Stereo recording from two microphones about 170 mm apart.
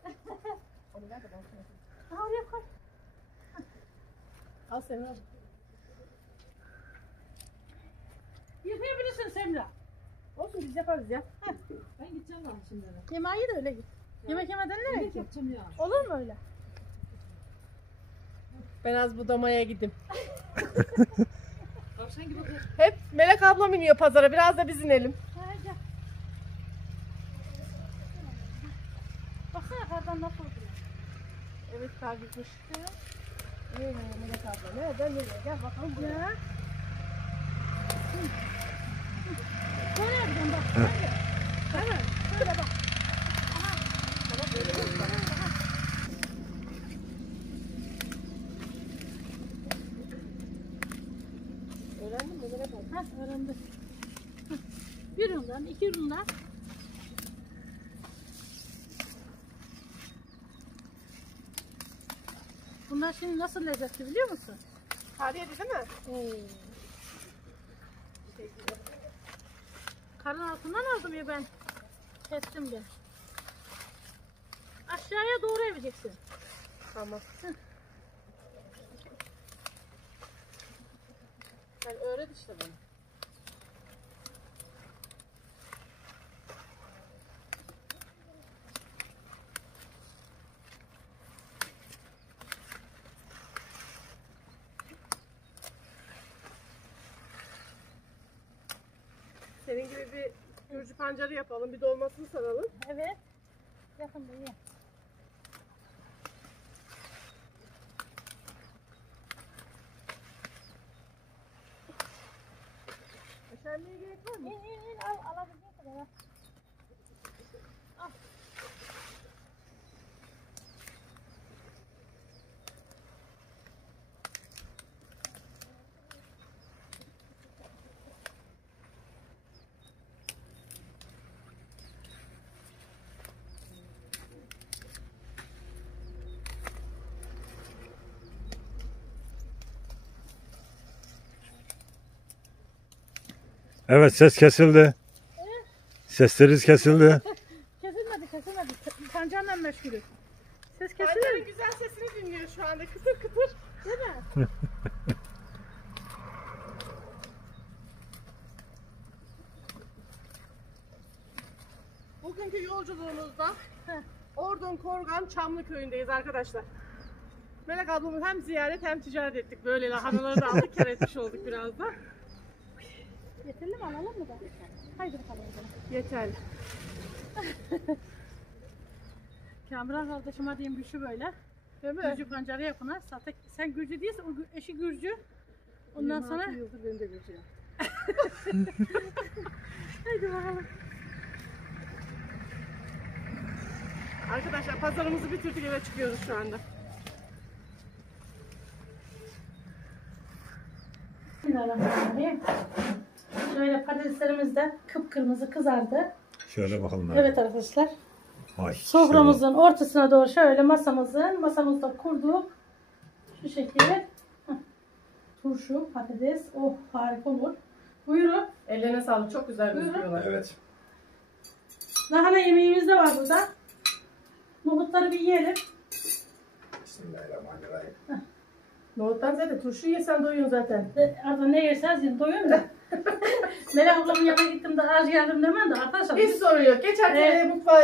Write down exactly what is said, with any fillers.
Oraya koy. Al Semra. Yapabilirsin Semra. Olsun biz yaparız ya. Heh. Ben gideceğim lan şimdi. Yemeği de öyle git. Ya. Yemek yemeden nereye git? Yapacağım ya. Olur mu öyle? Ben az budamaya gideyim. Hep Melek ablam iniyor pazara. Biraz da biz inelim. Gel. Baksana kardan nasıl oluyor? Evet kar gitmiş. Evet Melek abla. Nereden nereye? Gel bakalım buraya. Ya. Şöyle yapacağım bak. Hadi. Hemen. Şöyle bak. Aha. Tamam böyle bak. Öğrendin mi? Melek abla? Ha öğrendim. Bir rundan, iki rundan. Bunlar şimdi nasıl lezzetli biliyor musun? Hariydi değil mi? Ee. Karın altından aldım ya ben. Kestim de. Aşağıya doğru eveceksin. Tamam. Hı. Yani öğret işte bunu. Senin gibi bir Gürcü pancarı yapalım, bir dolmasını saralım. Evet. Yakın da ye. Aşağıya gerek var mı? İn in in al, alabildiğin kadar al. Al. Evet ses kesildi. Evet. Sesleriniz kesildi. Kesilmedi kesilmedi. Pancarla meşgulü. Ses kesildi. Pancarın güzel sesini dinliyor şu anda. Kıtır kıtır. Değil mi? Bugünkü yolculuğumuzda Ordon Korgan Çamlıköy'ündeyiz arkadaşlar. Melek ablamı hem ziyaret hem ticaret ettik. Böyle lahanaları da aldık, kere etmiş olduk biraz da. Yeterli mi, alalım mı da? Haydi bakalım. Yeterli. Kamuran kardeşime diyeyim Gülşü böyle. Değil mi? Gürcü pancarı yapına. Zaten sen Gürcü değilsin, o eşi Gürcü. Ondan sonra... yirmi altı yıldır benim de Gürcü ya. Haydi bakalım. Arkadaşlar pazarımızı bitirdik, eve çıkıyoruz şu anda. Bismillahirrahmanirrahim. Şöyle patateslerimiz de kıpkırmızı kızardı. Şöyle bakalım. Evet arkadaşlar. Ay, soframızın şöyle ortasına doğru şöyle masamızın masamızda kurduk. Şu şekilde. Heh. Turşu, patates. Oh harika olur. Buyurun. Ellerine sağlık. Çok güzel gözüküyorlar. Evet. Lahana yemeğimiz de var burada. Nohutları bir yiyelim. Bismillahirrahmanirrahim. Heh. Nohuttan zaten turşu yesen doyuyorsun zaten. Arada ne yerseniz yiyin doyuyorum da. Melek ablamın yanına gittim de az geldim demem de arkadaşlar. Hiç sorun yok. Geçen e, mutfağa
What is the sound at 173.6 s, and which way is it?
A man's voice, centre (ahead or behind).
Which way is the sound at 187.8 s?
10° left (ahead or behind).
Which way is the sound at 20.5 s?
10° right (ahead or behind).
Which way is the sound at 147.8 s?
25° left (ahead or behind).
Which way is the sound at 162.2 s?
30° right (ahead or behind).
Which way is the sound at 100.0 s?
15° left (ahead or behind).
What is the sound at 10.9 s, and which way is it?
A woman's voice, 55° left (ahead or behind).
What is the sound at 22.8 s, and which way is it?
Speech, 5° left (ahead or behind).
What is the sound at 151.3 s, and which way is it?
Speech, 45° right (ahead or behind).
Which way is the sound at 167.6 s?
10° right (ahead or behind).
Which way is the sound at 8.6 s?
55° left (ahead or behind).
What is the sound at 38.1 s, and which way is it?
Speech, 45° left (ahead or behind).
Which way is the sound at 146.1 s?
Centre (ahead or behind).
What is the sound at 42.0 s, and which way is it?
Vehicle, 35° left (ahead or behind).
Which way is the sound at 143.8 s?
Centre (ahead or behind).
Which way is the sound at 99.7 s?
15° left (ahead or behind).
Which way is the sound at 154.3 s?
Centre (ahead or behind).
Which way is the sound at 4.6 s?
45° left (ahead or behind).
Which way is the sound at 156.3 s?
10° right (ahead or behind).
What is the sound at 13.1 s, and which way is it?
Speech, 20° left (ahead or behind).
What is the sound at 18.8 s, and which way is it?
Speech, 35° left (ahead or behind).